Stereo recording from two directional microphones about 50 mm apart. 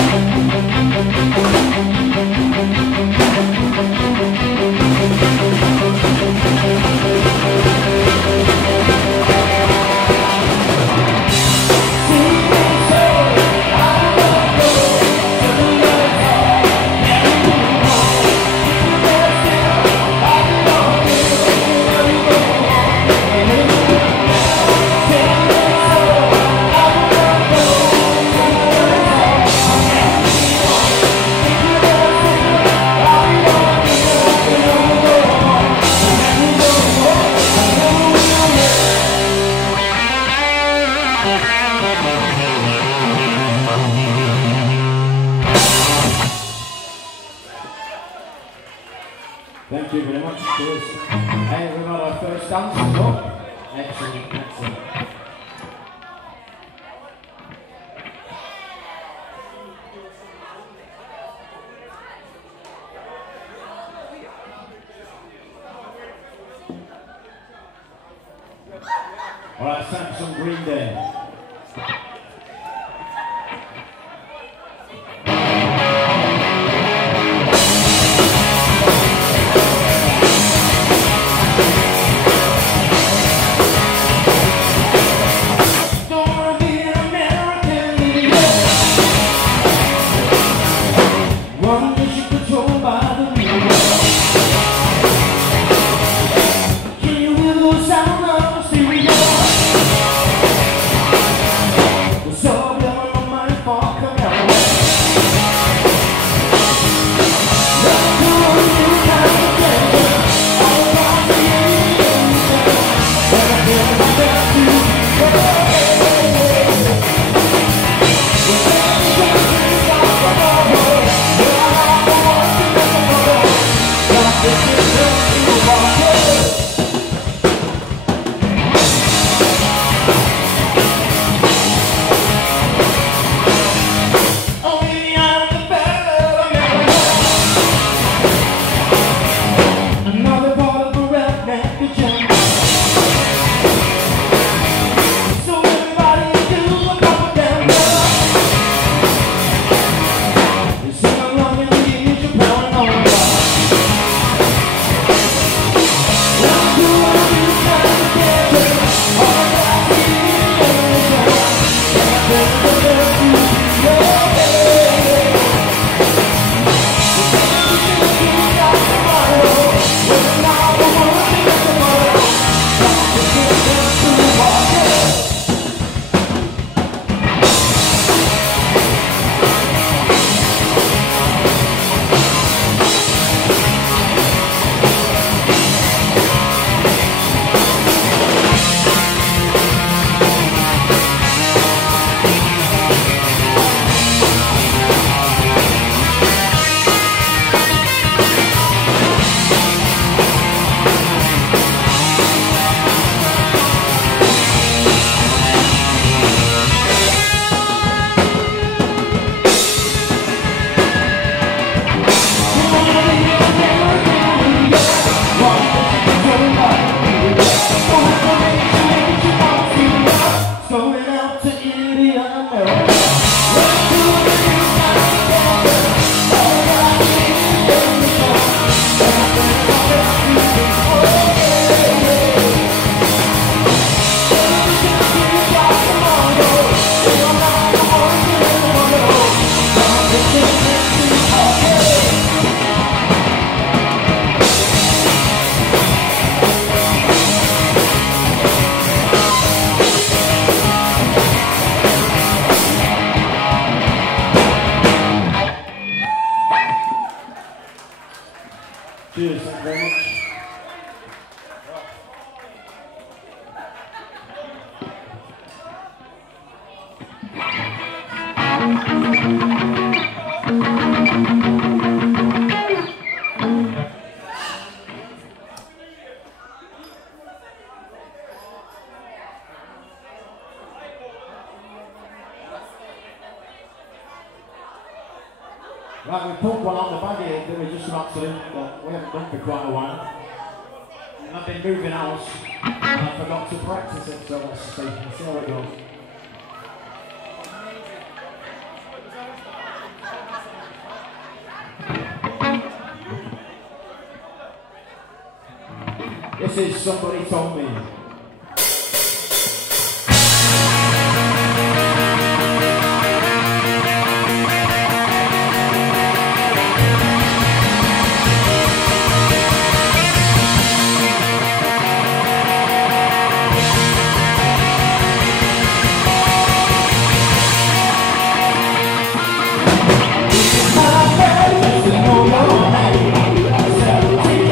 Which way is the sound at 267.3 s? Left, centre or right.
Left.